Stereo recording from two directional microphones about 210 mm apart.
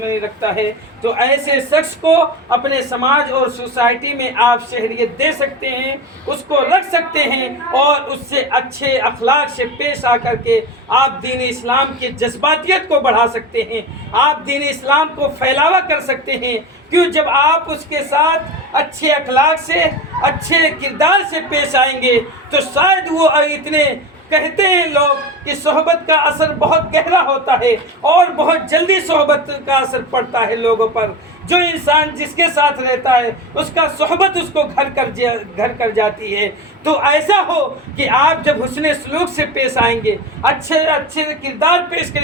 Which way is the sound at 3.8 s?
15° right (ahead or behind).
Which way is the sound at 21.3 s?
15° right (ahead or behind).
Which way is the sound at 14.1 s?
15° right (ahead or behind).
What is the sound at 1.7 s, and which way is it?
A man's voice, 15° right (ahead or behind).